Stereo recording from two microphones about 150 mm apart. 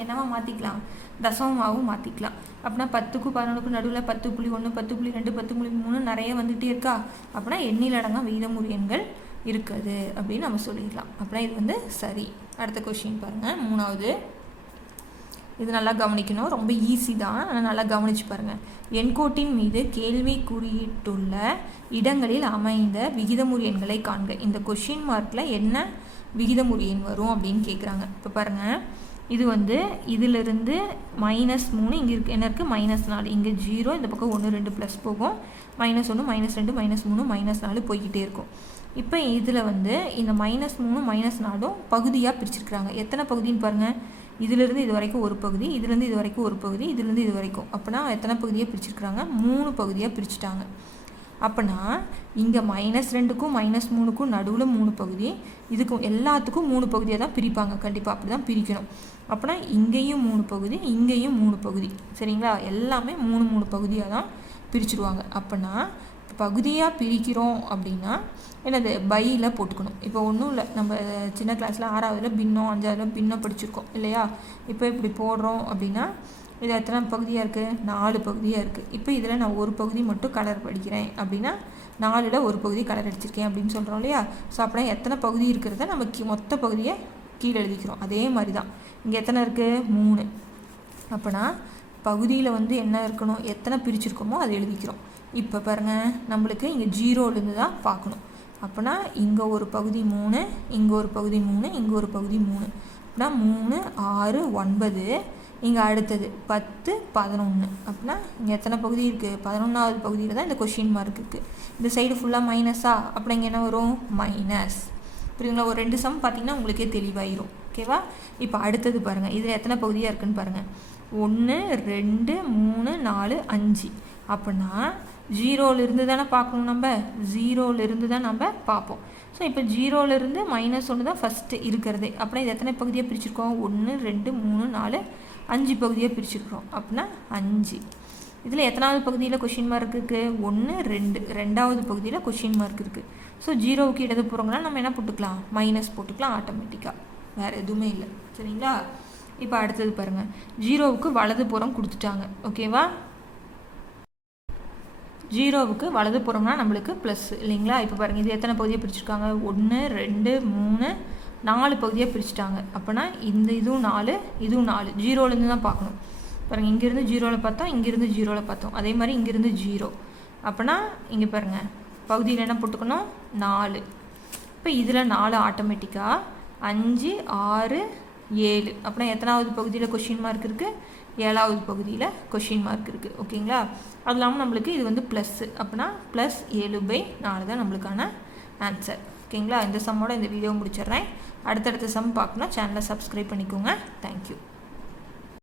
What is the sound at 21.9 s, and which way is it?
A woman's voice, 15° right (ahead or behind).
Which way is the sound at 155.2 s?
5° right (ahead or behind).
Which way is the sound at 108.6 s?
20° right (ahead or behind).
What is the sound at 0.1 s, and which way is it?
A woman's voice, 15° right (ahead or behind).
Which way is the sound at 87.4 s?
20° right (ahead or behind).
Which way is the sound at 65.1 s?
25° right (ahead or behind).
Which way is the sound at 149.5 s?
10° right (ahead or behind).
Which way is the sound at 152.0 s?
5° right (ahead or behind).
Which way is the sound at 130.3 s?
10° right (ahead or behind).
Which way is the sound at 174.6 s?
10° right (ahead or behind).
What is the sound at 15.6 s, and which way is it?
A woman's voice, 15° right (ahead or behind).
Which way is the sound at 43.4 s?
15° right (ahead or behind).